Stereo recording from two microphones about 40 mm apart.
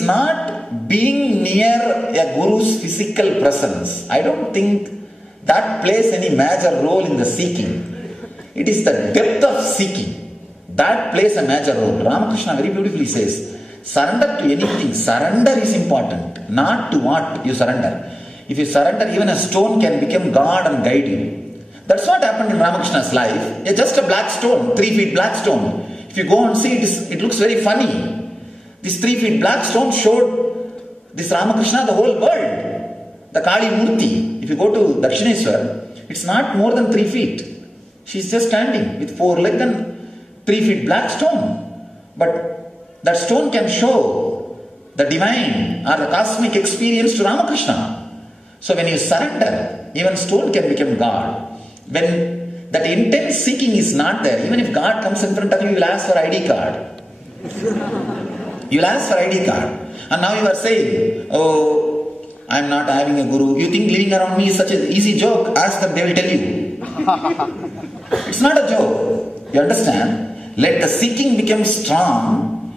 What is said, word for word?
not being near a guru's physical presence. I don't think that plays any major role in the seeking. It is the depth of seeking that plays a major role. Ramakrishna very beautifully says, surrender to anything. Surrender is important. Not to what you surrender. If you surrender, even a stone can become God and guide you. That's what happened in Ramakrishna's life. It's just a black stone, three feet black stone. If you go and see it, is, it looks very funny. This three feet black stone showed this Ramakrishna the whole world. The Kali Murti. If you go to Dakshineswar, it's not more than three feet. She's just standing with four legs and three feet black stone. But that stone can show the divine or the cosmic experience to Ramakrishna. So when you surrender, even stone can become God. When that intense seeking is not there, even if God comes in front of you, you will ask for I D card. You will ask for I D card. And now you are saying, oh, I am not having a guru. You think living around me is such an easy joke? Ask them, they will tell you. It's not a joke. You understand? Let the seeking become strong.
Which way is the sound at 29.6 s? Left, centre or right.
Centre.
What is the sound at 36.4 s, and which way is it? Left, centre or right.
Speech, centre.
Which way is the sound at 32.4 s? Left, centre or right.
Centre.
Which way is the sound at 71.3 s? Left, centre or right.
Centre.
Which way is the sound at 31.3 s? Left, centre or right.
Centre.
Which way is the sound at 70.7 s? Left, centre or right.
Left.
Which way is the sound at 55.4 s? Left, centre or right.
Centre.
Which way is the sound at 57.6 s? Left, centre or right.
Centre.